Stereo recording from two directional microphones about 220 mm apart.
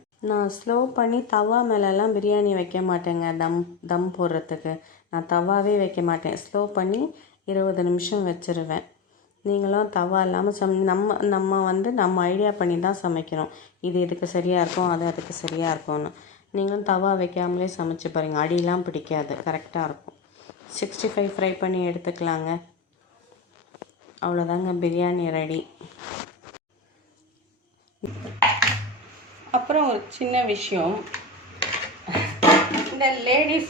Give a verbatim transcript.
நான் ஸ்லோ பண்ணி தவா மேலெலாம் பிரியாணி வைக்க மாட்டேங்க. தம் தம் போடுறதுக்கு நான் தவாவே வைக்க மாட்டேன். ஸ்லோ பண்ணி இருபது நிமிஷம் வச்சுருவேன். நீங்களும் தவா இல்லாமல் சம் நம்ம நம்ம வந்து நம்ம ஐடியா பண்ணி தான் சமைக்கணும். இது இதுக்கு சரியாக இருக்கும், அது அதுக்கு சரியாக இருக்கும்னு. நீங்களும் தவா வைக்காமலே சமைச்சு பாருங்கள், அடியெலாம் பிடிக்காது, கரெக்டாக இருக்கும். சிக்ஸ்டி ஃபைவ் ஃப்ரை பண்ணி எடுத்துக்கலாங்க. அவ்வளோதாங்க, பிரியாணி ரெடி. அப்புறம் ஒரு சின்ன விஷயம், இந்த லேடிஸ்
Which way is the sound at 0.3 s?
40° left (ahead or behind).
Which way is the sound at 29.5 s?
30° right (ahead or behind).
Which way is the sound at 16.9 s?
35° left (ahead or behind).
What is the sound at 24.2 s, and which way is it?
A woman's voice, 30° left (ahead or behind).